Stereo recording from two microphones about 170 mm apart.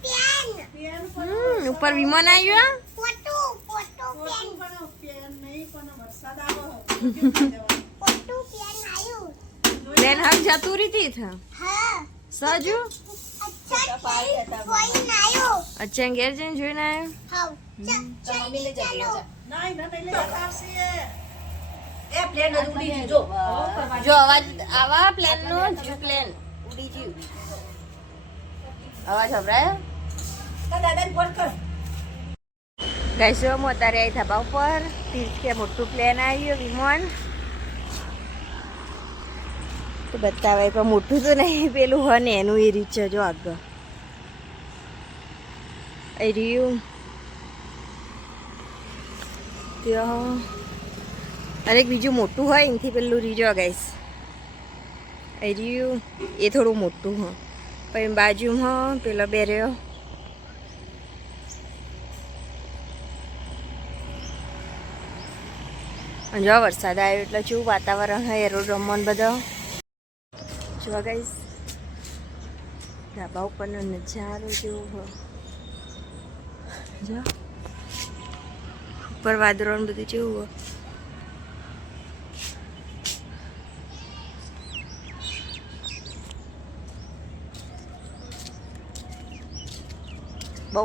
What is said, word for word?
ઉપર વિમાન આવ્યો પ્લેન હમ જતું રીતી થા સજુ અચ્છા ઘેર જઈને જોઈને આવ્યો જો અવાજ આવા પ્લેન નો પ્લેન ઉડી ગયું અવાજ સંભળાયો દાદાને ફોન કર ગાઈસ હું અત્યારે આવી ધાબા ઉપર તીર્થ કે મોટું પ્લેન આવ્યું વિમાન તો બતાવે પણ મોટું તો નહીં પેલું હોય ને એનું એ રીત છે જો આગળ એ રહ્યું ત્યાં અને એક બીજું મોટું હોય એનાથી પેલું રીજો ગાઈસ એ રહ્યું એ થોડું મોટું હોય પછી બાજુમાં પેલો બે રહ્યો જો વરસાદ આવ્યો એટલે શું વાતાવરણ હોય એરોડ્રોમમાં બધા જોવા ગાઈસ ધાબા ઉપરનો નજારો જેવો જો ઉપર વાદળો બધું જેવું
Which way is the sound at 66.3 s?
Centre (ahead or behind).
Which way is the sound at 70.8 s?
10° right (ahead or behind).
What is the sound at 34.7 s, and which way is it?
Speech, 55° left (ahead or behind).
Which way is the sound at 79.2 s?
5° right (ahead or behind).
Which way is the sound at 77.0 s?
20° right (ahead or behind).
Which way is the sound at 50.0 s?
10° left (ahead or behind).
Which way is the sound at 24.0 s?
20° right (ahead or behind).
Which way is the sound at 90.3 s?
Centre (ahead or behind).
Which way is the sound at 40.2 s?
20° right (ahead or behind).